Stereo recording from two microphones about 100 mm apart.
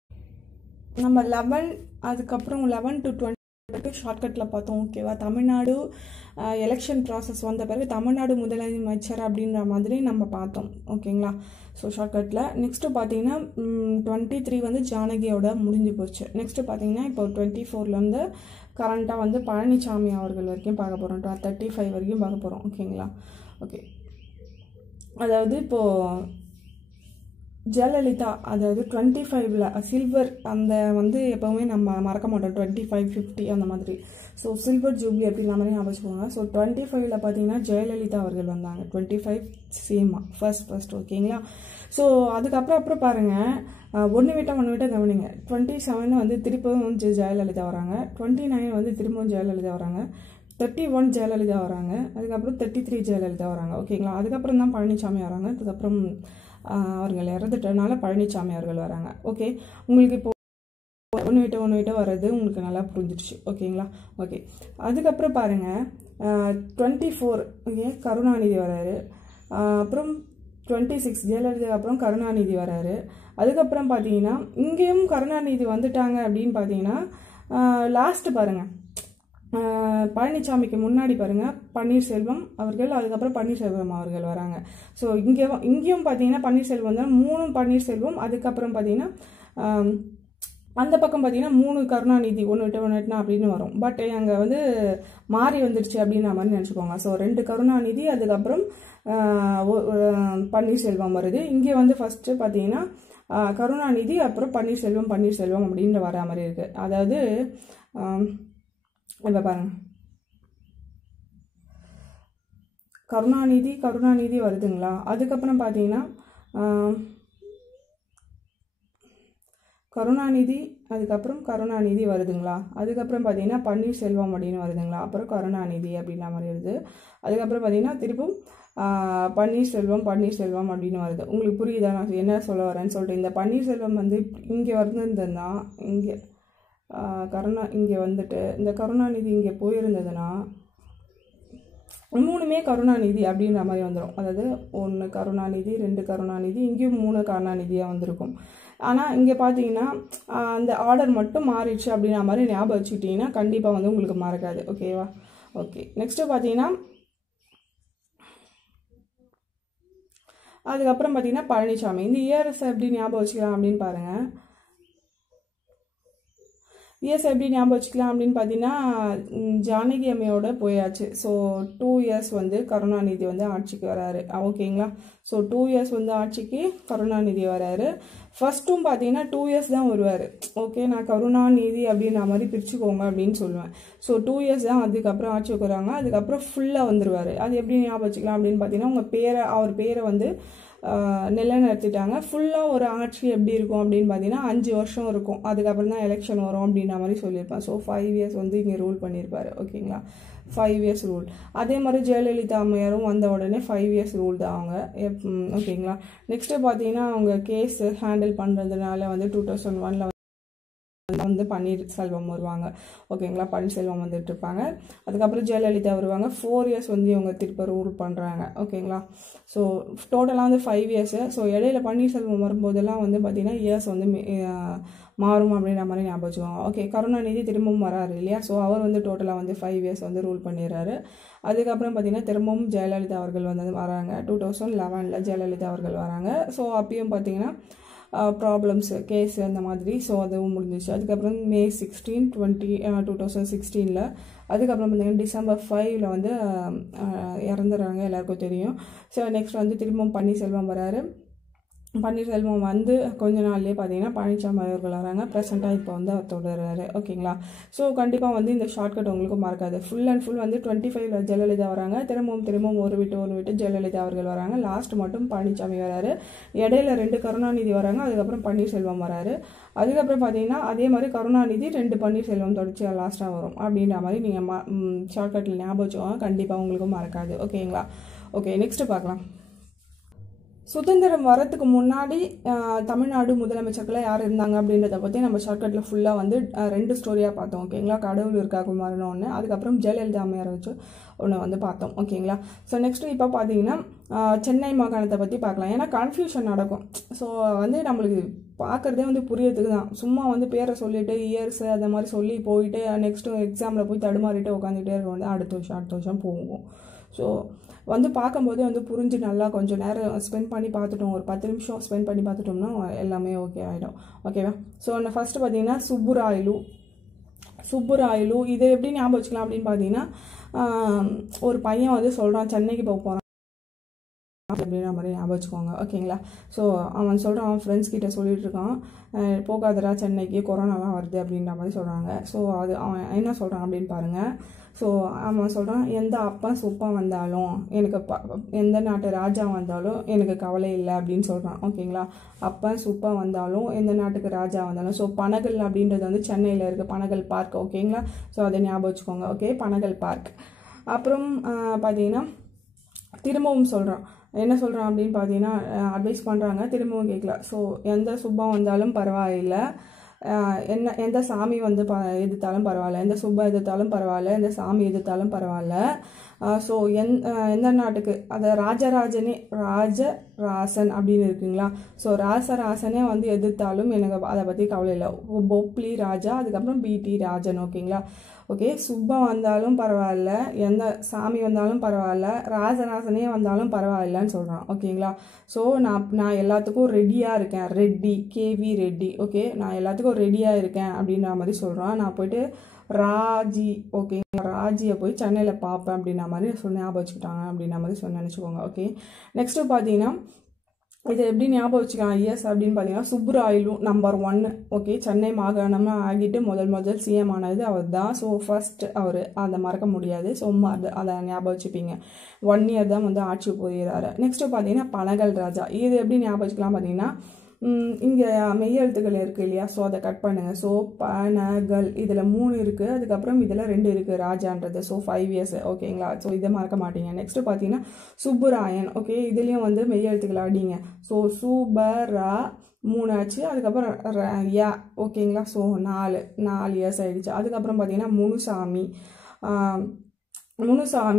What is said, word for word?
நம்ம லெவன் அதுக்கப்புறம் eleven to twenty ஷார்ட்கட்டில் பார்த்தோம். ஓகேவா, தமிழ்நாடு எலெக்ஷன் ப்ராசஸ் வந்த பிறகு தமிழ்நாடு முதலமைச்சர் அப்படின்ற மாதிரி நம்ம பார்த்தோம். ஓகேங்களா, ஸோ ஷார்ட்கட்டில் நெக்ஸ்ட்டு பார்த்தீங்கன்னா டுவெண்ட்டி த்ரீ வந்து ஜானகியோட முடிஞ்சு போச்சு. நெக்ஸ்ட்டு பார்த்தீங்கன்னா இப்போ டுவெண்ட்டி ஃபோர்லேருந்து கரண்ட்டாக வந்து பழனிசாமி அவர்கள் வரைக்கும் பார்க்க போகிறோம். தேர்ட்டி ஃபைவ் வரைக்கும் பார்க்க போகிறோம். ஓகேங்களா, ஓகே. அதாவது இப்போது ஜெயலலிதா, அதாவது டுவெண்ட்டி ஃபைவ்ல சில்வர் அந்த வந்து எப்போவுமே நம்ம மறக்க மாட்டோம். டுவெண்ட்டி ஃபைவ் ஃபிஃப்டி அந்த மாதிரி. ஸோ சில்வர் ஜூப்ளி அப்படின்ற மாதிரி ஞாபகம் வச்சுக்கோங்க. ஸோ டுவெண்ட்டி ஃபைவ்ல பார்த்தீங்கன்னா ஜெயலலிதா அவர்கள் வந்தாங்க. டுவெண்ட்டி ஃபைவ் சேமா ஃபர்ஸ்ட் ஃபர்ஸ்ட். ஓகேங்களா, ஸோ அதுக்கப்புறம் அப்புறம் பாருங்கள், ஒன்று விட்டால் ஒன்று விட்டால் கவனிங்க. டுவெண்ட்டி செவன் வந்து திருப்பவும் வந்து ஜெயலலிதா வராங்க. டுவெண்ட்டி நைன் வந்து திரும்பவும் ஜெயலலிதா வராங்க. தேர்ட்டி ஒன் ஜெயலலிதா வராங்க. அதுக்கப்புறம் தேர்ட்டி த்ரீ ஜெயலலிதா வராங்க. ஓகேங்களா, அதுக்கப்புறம் தான் பழனிசாமி வராங்க. அதுக்கப்புறம் அவர்கள் இறந்துட்டனால பழனிசாமி அவர்கள் வராங்க. ஓகே, உங்களுக்கு இப்போ ஒன்று விட்ட ஒன்று விட்ட வர்றது உங்களுக்கு நல்லா புரிஞ்சிடுச்சு. ஓகேங்களா, ஓகே. அதுக்கப்புறம் பாருங்கள், டுவெண்ட்டி ஃபோர் ஓகே கருணாநிதி வராரு. அப்புறம் டுவெண்ட்டி சிக்ஸ் ஜெயலலிதா அப்புறம் கருணாநிதி வராரு. அதுக்கப்புறம் பார்த்தீங்கன்னா இங்கேயும் கருணாநிதி வந்துட்டாங்க அப்படின்னு பார்த்தீங்கன்னா லாஸ்ட்டு பாருங்கள், பழனிசாமிக்கு முன்னாடி பாருங்கள் பன்னீர்செல்வம் அவர்கள், அதுக்கப்புறம் பன்னீர்செல்வம் அவர்கள் வராங்க. ஸோ இங்கே இங்கேயும் பார்த்தீங்கன்னா பன்னீர்செல்வம் தான், மூணு பன்னீர்செல்வம். அதுக்கப்புறம் பார்த்தீங்கன்னா அந்த பக்கம் பார்த்தீங்கன்னா மூணு கருணாநிதி, ஒன்று விட்டு ஒன்று விட்டுனா அப்படின்னு வரும். பட் அங்கே வந்து மாறி வந்துடுச்சு அப்படின்ற மாதிரி நினச்சிக்கோங்க. ஸோ ரெண்டு கருணாநிதி, அதுக்கப்புறம் பன்னீர்செல்வம் வருது. இங்கே வந்து ஃபஸ்ட்டு பார்த்தீங்கன்னா கருணாநிதி அப்புறம் பன்னீர்செல்வம் பன்னீர்செல்வம் அப்படின்ற வர மாதிரி இருக்குது. அதாவது இப்போ பாருங்கள், கருணாநிதி கருணாநிதி வருதுங்களா. அதுக்கப்புறம் பார்த்தீங்கன்னா கருணாநிதி, அதுக்கப்புறம் கருணாநிதி வருதுங்களா. அதுக்கப்புறம் பார்த்தீங்கன்னா பன்னீர்செல்வம் அப்படின்னு வருதுங்களா. அப்புறம் கருணாநிதி அப்படின்ற மாதிரி வருது. அதுக்கப்புறம் பார்த்தீங்கன்னா திருப்பும் பன்னீர்செல்வம் பன்னீர்செல்வம் அப்படின்னு வருது. உங்களுக்கு புரியுதா நான் என்ன சொல்ல வரேன்னு சொல்லிட்டு? இந்த பன்னீர்செல்வம் வந்து இங்கே வந்துருந்ததுன்னா இங்கே கருணா இங்கே வந்துட்டு இந்த கருணாநிதி இங்கே போயிருந்ததுன்னா மூணுமே கருணாநிதி அப்படின்ற மாதிரி வந்துடும். அதாவது ஒன்று கருணாநிதி, ரெண்டு கருணாநிதி, இங்கேயும் மூணு கருணாநிதியாக வந்திருக்கும். ஆனால் இங்கே பார்த்தீங்கன்னா அந்த ஆர்டர் மட்டும் மாறிடுச்சு அப்படின்ற மாதிரி ஞாபகம் வச்சுக்கிட்டிங்கன்னா கண்டிப்பாக வந்து உங்களுக்கு மறக்காது. ஓகேவா, ஓகே. நெக்ஸ்ட்டு பார்த்தீங்கன்னா அதுக்கப்புறம் பார்த்தீங்கன்னா பழனிசாமி. இந்த இயர்ஸ் எப்படி ஞாபகம் வச்சுக்கலாம் அப்படின்னு பாருங்கள். இயர்ஸ் எப்படி ஞாபகம் வச்சுக்கலாம் அப்படின்னு பார்த்தீங்கன்னா ஜானகி அம்மையோட போயாச்சு. ஸோ டூ இயர்ஸ் வந்து கருணாநிதி வந்து ஆட்சிக்கு வராரு. ஓகேங்களா, ஸோ டூ இயர்ஸ் வந்து ஆட்சிக்கு கருணாநிதி வராரு. ஃபர்ஸ்ட்டும் பார்த்தீங்கன்னா டூ இயர்ஸ் தான் வருவார். ஓகே, நான் கருணாநிதி அப்படின்ற மாதிரி பிரிச்சுக்கோங்க அப்படின்னு சொல்லுவேன். ஸோ டூ இயர்ஸ் தான் அதுக்கப்புறம் ஆட்சி வைக்கிறாங்க. அதுக்கப்புறம் ஃபுல்லாக வந்துடுவார். அது எப்படி ஞாபகம் வச்சுக்கலாம் அப்படின்னு பார்த்தீங்கன்னா உங்கள் பேரை அவர் பேரை வந்து நிலைநிறுத்திட்டாங்க. ஃபுல்லாக ஒரு ஆட்சி எப்படி இருக்கும் அப்படின்னு பார்த்தீங்கன்னா அஞ்சு வருஷம் இருக்கும். அதுக்கப்புறம் தான் எலெக்ஷன் வரும் அப்படின்ற மாதிரி சொல்லியிருப்பேன். ஸோ ஃபைவ் இயர்ஸ் வந்து இங்கே ரூல் பண்ணியிருப்பார். ஓகேங்களா, ஃபைவ் இயர்ஸ் ரூல். அதே மாதிரி ஜெயலலிதா அம்மையாரும் வந்த உடனே ஃபைவ் இயர்ஸ் ரூல் தான் அவங்க. ஓகேங்களா, நெக்ஸ்ட்டு பார்த்தீங்கன்னா அவங்க கேஸ் ஹேண்டில் பண்ணுறதுனால வந்து டூ தௌசண்ட் ஒன்ல வந்து பன்னீர்செல்வம் வருவாங்க. ஓகேங்களா, பன்னீர்செல்வம் வந்துட்டு இருப்பாங்க. அதுக்கப்புறம் ஜெயலலிதா வருவாங்க. ஃபோர் இயர்ஸ் வந்து இவங்க திருப்ப ரூல் பண்ணுறாங்க. ஓகேங்களா, ஸோ டோட்டலாக வந்து ஃபைவ் இயர்ஸு. ஸோ இடையில பன்னீர்செல்வம் வரும்போதெல்லாம் வந்து பார்த்திங்கன்னா இயர்ஸ் வந்து மாறும் அப்படின்ற மாதிரி ஞாபகம் வச்சுக்கோங்க. ஓகே, கருணாநிதி திரும்பவும் வராரு இல்லையா. ஸோ அவர் வந்து டோட்டலாக வந்து ஃபைவ் இயர்ஸ் வந்து ரூல் பண்ணிடுறாரு. அதுக்கப்புறம் பார்த்திங்கன்னா திரும்பவும் ஜெயலலிதா அவர்கள் வந்து வராங்க. டூ தௌசண்ட் லெவனில் ஜெயலலிதா அவர்கள் வராங்க. ஸோ அப்பயும் பார்த்திங்கன்னா ப்ராப்ளம்ஸு கேஸு அந்த மாதிரி. ஸோ அதுவும் முடிஞ்சிச்சு. அதுக்கப்புறம் May sixteen twenty two thousand சிக்ஸ்டீனில் அதுக்கப்புறம் பார்த்திங்கன்னா டிசம்பர் ஃபைவ்ல வந்து இறந்துடுறாங்க, எல்லாருக்கும் தெரியும். ஸோ நெக்ஸ்ட் வந்து திரும்பவும் பன்னீர்செல்வம் வராரு. பன்னீர்செல்வம் வந்து கொஞ்ச நாள்லேயே பார்த்தீங்கன்னா பழனிசாமி அவர்கள் வராங்க. ப்ரெசென்ட்டாக இப்போ வந்து அவர் தொடர்றாரு. ஓகேங்களா. ஸோ கண்டிப்பாக வந்து இந்த ஷார்ட்கட் உங்களுக்கு மறக்காது. ஃபுல் அண்ட் ஃபுல் வந்து டுவெண்ட்டி ஃபைவ்ல ஜெயலலிதா வராங்க, திரும்பவும் திரும்பவும் ஒரு விட்டு ஒரு விட்டு ஜெயலலிதா அவர்கள் வராங்க, லாஸ்ட் மட்டும் பழனிசாமி வராரு, இடையில ரெண்டு கருணாநிதி வராங்க, அதுக்கப்புறம் பன்னீர்செல்வம் வராரு. அதுக்கப்புறம் பார்த்தீங்கன்னா அதே மாதிரி கருணாநிதி ரெண்டு பன்னீர்செல்வம் தொடர்ச்சியாக லாஸ்ட்டாக வரும் அப்படின்ற மாதிரி நீங்கள் மா ஷார்ட்கட்டில் ஞாபகம் வச்சுக்கோங்க. கண்டிப்பாக உங்களுக்கு மறக்காது. ஓகேங்களா. ஓகே, நெக்ஸ்ட்டு பார்க்கலாம். சுதந்திரம் வரத்துக்கு முன்னாடி தமிழ்நாடு முதலமைச்சர்களாக யார் இருந்தாங்க அப்படின்றத பற்றி நம்ம ஷார்ட்கட்டில் ஃபுல்லாக வந்து ரெண்டு ஸ்டோரியாக பார்த்தோம். ஓகேங்களா. கடவுள் இருக்கா குமாரன் ஒன்று, அதுக்கப்புறம் ஜெயலலிதா அம்மையாரை வச்சு ஒன்று வந்து பார்த்தோம். ஓகேங்களா. ஸோ நெக்ஸ்ட்டு இப்போ பார்த்தீங்கன்னா சென்னை மாகாணத்தை பற்றி பார்க்கலாம். ஏன்னா கன்ஃபியூஷன் நடக்கும். ஸோ வந்து நம்மளுக்கு பார்க்குறதே வந்து புரியறதுக்கு தான். சும்மா வந்து பேரை சொல்லிவிட்டு இயர்ஸ் அந்த மாதிரி சொல்லி போயிட்டு நெக்ஸ்ட்டு எக்ஸாமில் போய் தடுமாறிட்டு உட்காந்துக்கிட்டே இருக்க வந்து அடுத்த வருஷம் அடுத்த வருஷம் போகும். ஸோ வந்து பார்க்கும்போது வந்து புரிஞ்சு நல்லா கொஞ்சம் நேரம் ஸ்பெண்ட் பண்ணி பார்த்துட்டோம், ஒரு பத்து நிமிஷம் ஸ்பெண்ட் பண்ணி பார்த்துட்டோம்னா எல்லாமே ஓகே ஆகிடும். ஓகேவா. ஸோ நான் ஃபஸ்ட்டு பார்த்தீங்கன்னா சுப்புராயலு சுப்புராயலு இதை எப்படி ஞாபகம் வச்சுக்கலாம் அப்படின்னு பார்த்தீங்கன்னா ஒரு பையன் வந்து சொல்கிறான் சென்னைக்கு போக போகிறான் அப்படின்ற மாதிரி ஞாபகம் வச்சுக்கோங்க. ஓகேங்களா. ஸோ அவன் சொல்கிறான், அவன் ஃப்ரெண்ட்ஸ் கிட்ட சொல்லிட்டு இருக்கான், போகாதரா சென்னைக்கு கொரோனாலாம் வருது அப்படின்ற மாதிரி சொல்கிறாங்க. ஸோ அது அவன் என்ன சொல்கிறான் அப்படின்னு பாருங்கள். ஸோ அவன் சொல்கிறான், எந்த அப்பா சொப்பா வந்தாலும் எனக்கு ப எந்த நாட்டு ராஜா வந்தாலும் எனக்கு கவலை இல்லை அப்படின்னு சொல்கிறான். ஓகேங்களா. அப்பா சுப்பா வந்தாலும் எந்த நாட்டுக்கு ராஜா வந்தாலும். ஸோ பனகல் அப்படின்றது வந்து சென்னையில் இருக்குது, பனகல் பார்க். ஓகேங்களா. ஸோ அதை ஞாபகம் வச்சுக்கோங்க. Okay, Panagal park. அப்புறம் பார்த்தீங்கன்னா திரும்பவும் சொல்கிறான், என்ன சொல்கிறான் அப்படின்னு பார்த்தீங்கன்னா அட்வைஸ் பண்ணுறாங்க, திரும்பவும் கேட்கல. ஸோ எந்த சுப்பா வந்தாலும் பரவாயில்லை, என்ன எந்த சாமி வந்து ப எதிர்த்தாலும் பரவாயில்ல, எந்த சுப்பா எதிர்த்தாலும் பரவாயில்ல, எந்த சாமி எதிர்த்தாலும் பரவாயில்ல. ஸோ எந் எந்த நாட்டுக்கு அதை ராஜராஜனே ராஜராசன் அப்படின்னு இருக்குங்களா. ஸோ ராசராசனே வந்து எதிர்த்தாலும் எனக்கு அதை பற்றி கவலை இல்லை. பொப்ளி ராஜா, அதுக்கப்புறம் பிடி ராஜன். ஓகேங்களா. ஓகே, சுப்பா வந்தாலும் பரவாயில்ல, எந்த சாமி வந்தாலும் பரவாயில்ல, ராஜராசனே வந்தாலும் பரவாயில்லன்னு சொல்கிறான். ஓகேங்களா. ஸோ நான் நான் எல்லாத்துக்கும் ரெடியாக இருக்கேன், ரெட்டி கேவி ரெட்டி. ஓகே, நான் எல்லாத்துக்கும் ரெடியாக இருக்கேன் அப்படின்ற மாதிரி சொல்கிறான். நான் போயிட்டு ராஜி ஓகே ராஜியை போய் சென்னையில் பார்ப்பேன் அப்படின்ற மாதிரி சொல்லி ஞாபகம் வச்சுக்கிட்டாங்க அப்படின்ற மாதிரி சொல்லி நினச்சிக்கோங்க. ஓகே, நெக்ஸ்ட்டு பார்த்தீங்கன்னா இதை எப்படி ஞாபகம் வச்சுக்கலாம் எஸ் அப்படின்னு பார்த்தீங்கன்னா சுப்புராயலு நம்பர் ஒன்று. ஓகே, சென்னை மாகாணமாக ஆகிட்டு முதல் முதல் சிஎம் ஆனது அவர் தான். ஸோ ஃபர்ஸ்ட் அவர் அதை மறக்க முடியாது. ஸோ அது அதை ஞாபகம் வச்சுப்பீங்க. ஒன் இயர் தான் வந்து ஆட்சி புரிகிறாரு. நெக்ஸ்ட்டு பார்த்தீங்கன்னா பனகல் ராஜா. இது எப்படி ஞாபகம் வச்சுக்கலாம் பார்த்தீங்கன்னா இங்கே மெய்யெழுத்துக்கள் இருக்குது இல்லையா. ஸோ அதை கட் பண்ணுங்கள். ஸோ பனகல் இதில் மூணு இருக்குது, அதுக்கப்புறம் இதில் ரெண்டு இருக்குது ராஜான்றது. So five years. ஓகேங்களா. ஸோ இதை மறக்க மாட்டீங்க. நெக்ஸ்ட்டு பார்த்தீங்கன்னா சுப்புராயன். ஓகே, இதுலேயும் வந்து மெய்யெழுத்துக்கள் அடிங்க. ஸோ சூபரா மூணு ஆச்சு, அதுக்கப்புறம் யா. ஓகேங்களா. ஸோ நாலு நாலு இயர்ஸ் ஆகிடுச்சு. அதுக்கப்புறம் பார்த்தீங்கன்னா முனுசாமி முனுசாமி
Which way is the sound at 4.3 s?
5° right (ahead or behind).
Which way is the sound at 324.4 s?
Centre (ahead or behind).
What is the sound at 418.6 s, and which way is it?
Speech, 30° right (ahead or behind).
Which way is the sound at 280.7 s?
5° right (ahead or behind).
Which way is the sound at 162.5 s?
10° right (ahead or behind).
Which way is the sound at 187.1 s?
15° right (ahead or behind).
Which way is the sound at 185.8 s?
10° right (ahead or behind).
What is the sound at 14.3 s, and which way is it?
Speech, centre (ahead or behind).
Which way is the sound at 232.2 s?
5° right (ahead or behind).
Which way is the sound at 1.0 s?
15° right (ahead or behind).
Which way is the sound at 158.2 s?
10° right (ahead or behind).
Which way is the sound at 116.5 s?
25° right (ahead or behind).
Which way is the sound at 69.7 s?
20° right (ahead or behind).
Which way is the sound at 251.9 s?
5° right (ahead or behind).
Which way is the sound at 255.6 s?
5° right (ahead or behind).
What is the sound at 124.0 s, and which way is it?
Speech, 10° right (ahead or behind).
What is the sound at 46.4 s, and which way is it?
Speech, 15° right (ahead or behind).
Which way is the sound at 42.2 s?
5° right (ahead or behind).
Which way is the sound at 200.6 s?
10° right (ahead or behind).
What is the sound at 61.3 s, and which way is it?
A woman's voice, 15° right (ahead or behind).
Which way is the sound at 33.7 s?
20° right (ahead or behind).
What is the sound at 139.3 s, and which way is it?
A woman's voice, 20° right (ahead or behind).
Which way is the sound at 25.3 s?
15° right (ahead or behind).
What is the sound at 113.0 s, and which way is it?
Speech, 20° right (ahead or behind).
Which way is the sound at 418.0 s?
30° right (ahead or behind).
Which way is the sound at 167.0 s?
10° right (ahead or behind).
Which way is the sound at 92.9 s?
15° right (ahead or behind).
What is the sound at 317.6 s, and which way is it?
Speech, 15° right (ahead or behind).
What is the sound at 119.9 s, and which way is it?
Speech, 20° right (ahead or behind).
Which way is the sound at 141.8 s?
20° right (ahead or behind).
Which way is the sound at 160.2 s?
15° right (ahead or behind).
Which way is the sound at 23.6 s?
10° right (ahead or behind).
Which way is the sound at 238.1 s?
Centre (ahead or behind).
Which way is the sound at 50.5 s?
20° right (ahead or behind).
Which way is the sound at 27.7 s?
20° right (ahead or behind).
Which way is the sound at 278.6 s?
5° right (ahead or behind).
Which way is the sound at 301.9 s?
10° right (ahead or behind).